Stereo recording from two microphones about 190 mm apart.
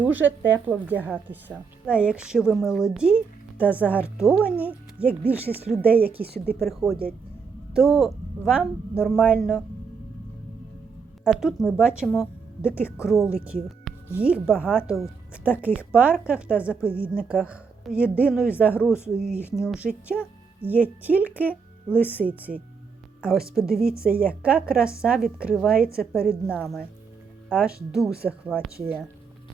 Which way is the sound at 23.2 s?
Centre (ahead or behind).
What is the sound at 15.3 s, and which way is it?
A woman's voice, 5° right (ahead or behind).